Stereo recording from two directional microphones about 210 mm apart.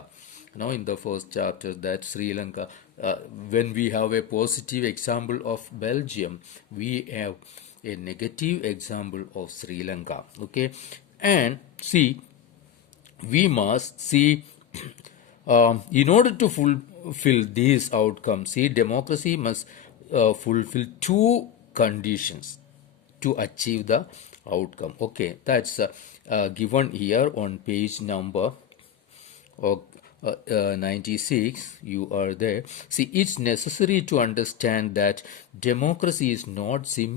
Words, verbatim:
now in the first chapter, that Sri Lanka, uh, when we have a positive example of Belgium, we have a negative example of Sri Lanka. Okay, and see, we must see um, in order to fulfill these outcomes, see, democracy must uh, fulfill two conditions to achieve the outcome. Okay, that's uh, uh, given here on page number of uh, uh, ninety-six. You are there. See, it's necessary to understand that democracy is not simply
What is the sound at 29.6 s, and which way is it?
Speech, 40° left (ahead or behind).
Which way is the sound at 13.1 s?
35° left (ahead or behind).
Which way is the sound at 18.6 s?
35° left (ahead or behind).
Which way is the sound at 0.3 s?
40° left (ahead or behind).